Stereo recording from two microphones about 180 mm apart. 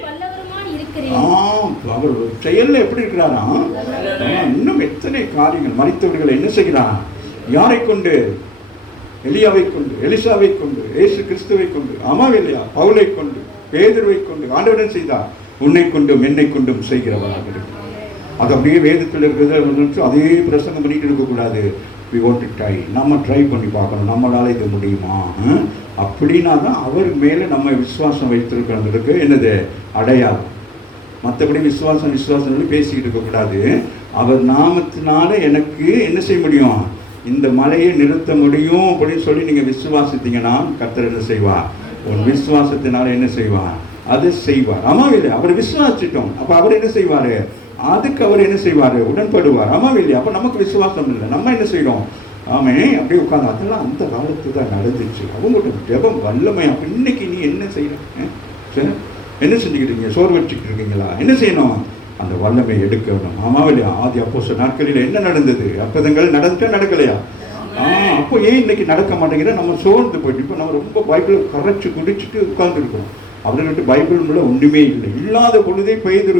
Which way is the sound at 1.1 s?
50° left (ahead or behind).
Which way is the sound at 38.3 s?
55° left (ahead or behind).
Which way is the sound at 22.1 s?
55° left (ahead or behind).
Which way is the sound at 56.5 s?
50° left (ahead or behind).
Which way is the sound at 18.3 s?
55° left (ahead or behind).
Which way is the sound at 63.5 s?
50° left (ahead or behind).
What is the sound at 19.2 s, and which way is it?
A man's voice, 55° left (ahead or behind).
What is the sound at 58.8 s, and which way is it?
A man's voice, 55° left (ahead or behind).